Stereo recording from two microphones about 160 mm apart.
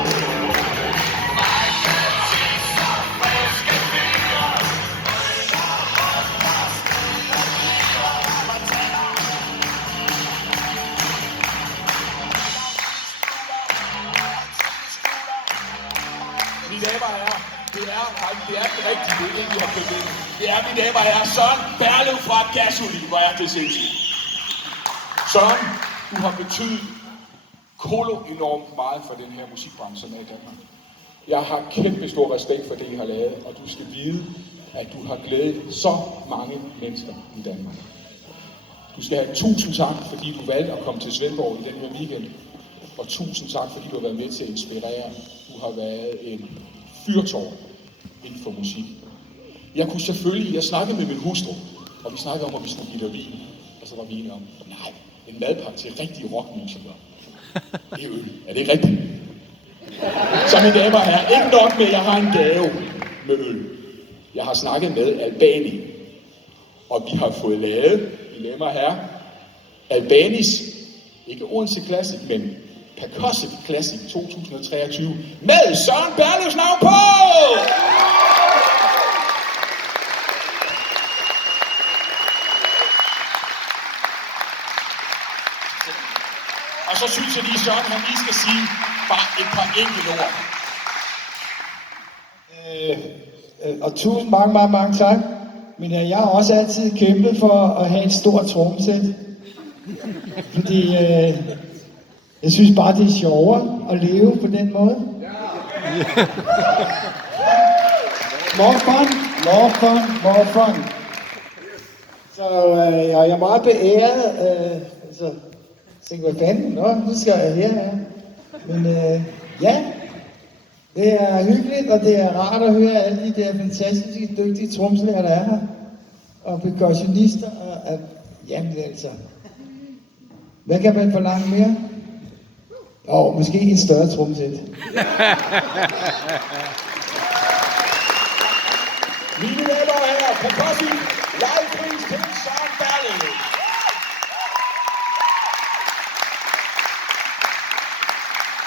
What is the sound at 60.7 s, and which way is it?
A man's voice, 45° left (ahead or behind).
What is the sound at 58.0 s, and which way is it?
A man's voice, 40° left (ahead or behind).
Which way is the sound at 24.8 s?
90° left.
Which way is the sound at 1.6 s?
5° left (ahead or behind).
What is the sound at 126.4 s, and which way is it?
A man's voice, 45° left (ahead or behind).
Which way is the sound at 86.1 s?
35° right (ahead or behind).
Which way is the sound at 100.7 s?
50° left (ahead or behind).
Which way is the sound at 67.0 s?
45° left (ahead or behind).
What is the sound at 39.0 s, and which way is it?
A man's voice, 35° left (ahead or behind).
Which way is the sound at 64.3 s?
45° left (ahead or behind).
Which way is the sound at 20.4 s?
35° left (ahead or behind).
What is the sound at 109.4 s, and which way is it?
Speech, 30° right (ahead or behind).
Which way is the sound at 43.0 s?
45° left (ahead or behind).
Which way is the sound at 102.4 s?
50° left (ahead or behind).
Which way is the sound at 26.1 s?
75° left (ahead or behind).